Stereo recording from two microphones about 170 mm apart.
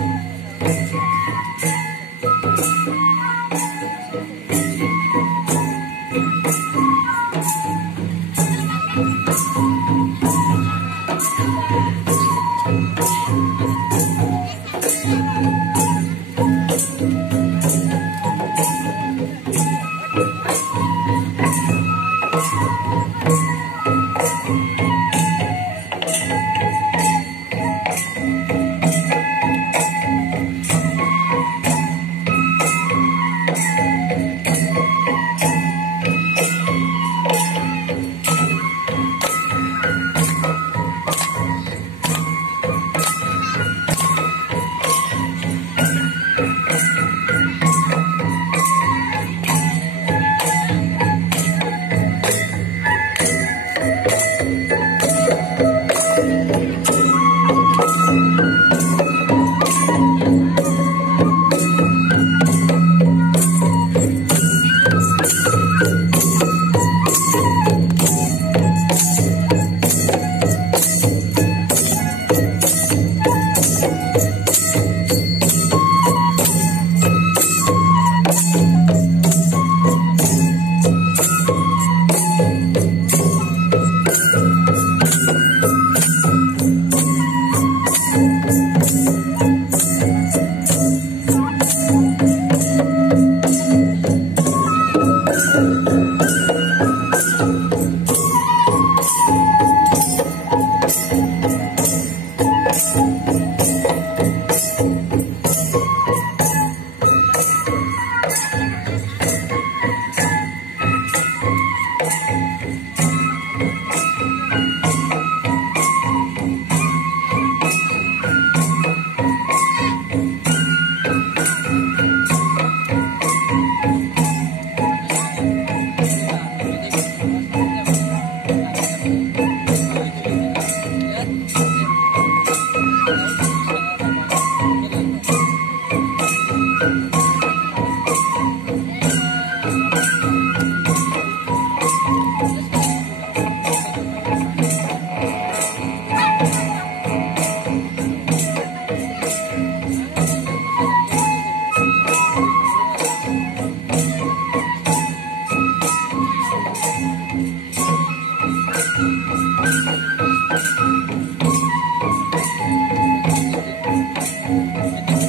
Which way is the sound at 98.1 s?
40° left (ahead or behind).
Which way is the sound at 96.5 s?
20° left (ahead or behind).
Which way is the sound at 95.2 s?
20° right (ahead or behind).